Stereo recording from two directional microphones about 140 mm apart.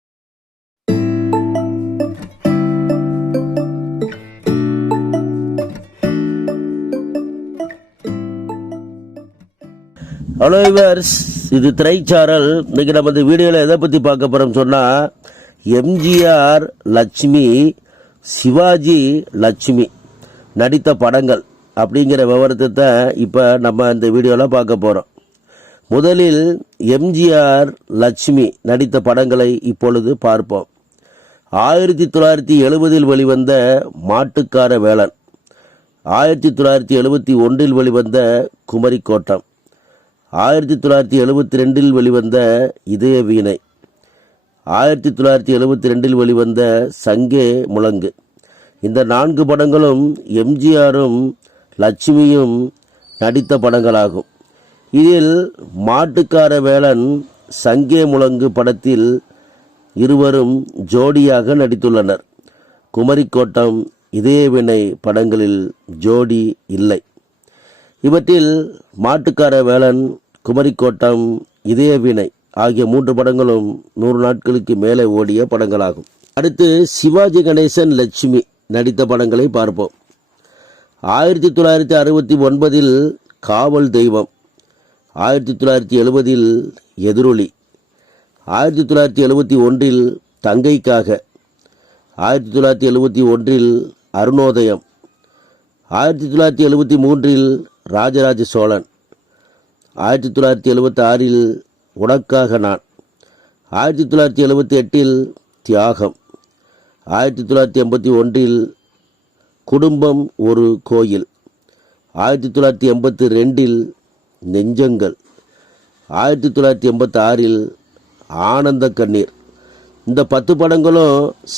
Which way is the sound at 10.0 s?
15° right (ahead or behind).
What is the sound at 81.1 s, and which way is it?
A man's voice, 25° right (ahead or behind).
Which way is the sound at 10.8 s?
15° right (ahead or behind).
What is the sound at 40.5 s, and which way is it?
Speech, 20° right (ahead or behind).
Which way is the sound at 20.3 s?
15° right (ahead or behind).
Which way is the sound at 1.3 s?
Centre (ahead or behind).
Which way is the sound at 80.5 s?
25° right (ahead or behind).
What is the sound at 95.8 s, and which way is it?
A man's voice, 25° right (ahead or behind).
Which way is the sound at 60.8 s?
20° right (ahead or behind).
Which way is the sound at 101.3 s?
25° right (ahead or behind).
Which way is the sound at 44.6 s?
25° right (ahead or behind).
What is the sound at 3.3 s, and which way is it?
Music, centre (ahead or behind).